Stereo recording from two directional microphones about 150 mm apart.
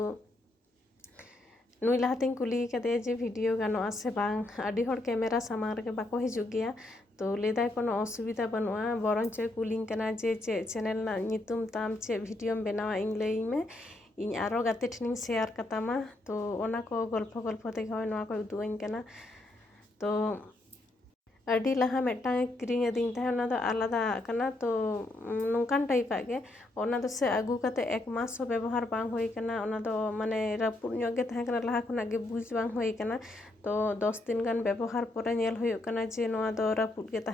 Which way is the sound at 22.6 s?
Centre (ahead or behind).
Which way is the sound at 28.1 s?
15° left (ahead or behind).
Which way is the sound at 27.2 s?
20° left (ahead or behind).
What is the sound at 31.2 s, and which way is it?
Speech, 5° left (ahead or behind).